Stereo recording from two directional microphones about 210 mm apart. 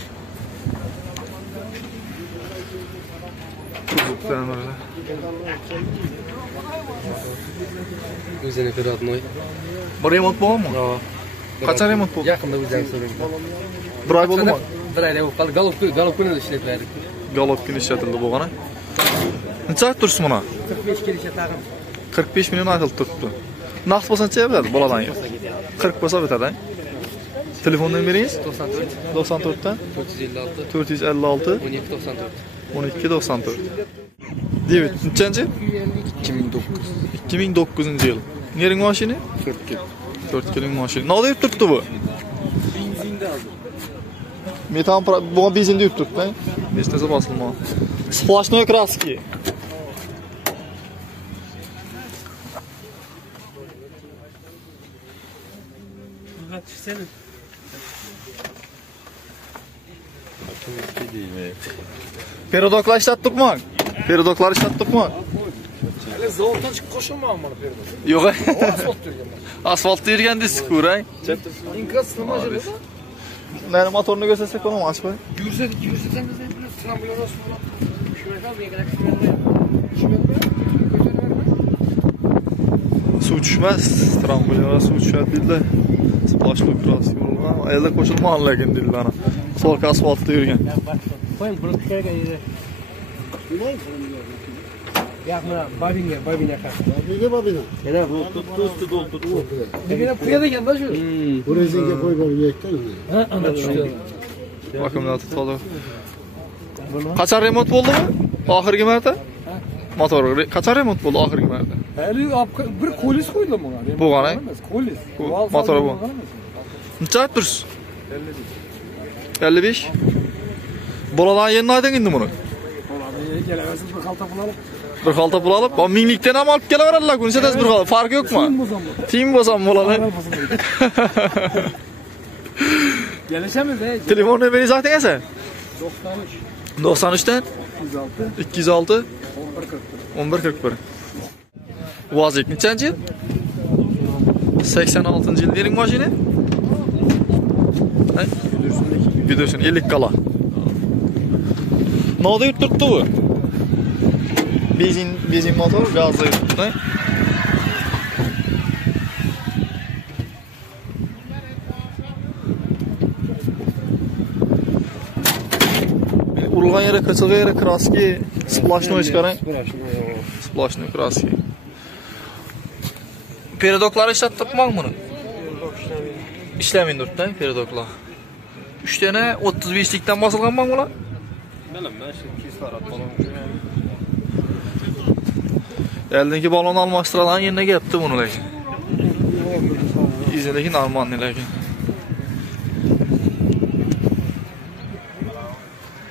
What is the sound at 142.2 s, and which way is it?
Speech, centre (ahead or behind).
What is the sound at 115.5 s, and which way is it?
Speech, 5° right (ahead or behind).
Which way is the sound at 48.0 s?
30° right (ahead or behind).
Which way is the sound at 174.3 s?
Centre (ahead or behind).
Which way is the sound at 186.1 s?
5° right (ahead or behind).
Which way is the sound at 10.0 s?
10° left (ahead or behind).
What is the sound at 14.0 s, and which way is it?
A man's voice, 15° right (ahead or behind).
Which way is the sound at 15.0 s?
60° right (ahead or behind).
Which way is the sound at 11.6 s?
5° left (ahead or behind).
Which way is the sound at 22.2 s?
15° right (ahead or behind).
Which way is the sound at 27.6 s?
10° right (ahead or behind).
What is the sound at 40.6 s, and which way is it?
Speech, 5° right (ahead or behind).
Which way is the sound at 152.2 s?
30° right (ahead or behind).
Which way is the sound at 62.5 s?
20° right (ahead or behind).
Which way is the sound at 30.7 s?
20° right (ahead or behind).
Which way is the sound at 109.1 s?
Centre (ahead or behind).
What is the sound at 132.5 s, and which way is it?
Gasp, centre (ahead or behind).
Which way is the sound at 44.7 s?
25° right (ahead or behind).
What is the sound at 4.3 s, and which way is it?
Speech, 5° right (ahead or behind).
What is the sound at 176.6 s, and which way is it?
Speech, 10° right (ahead or behind).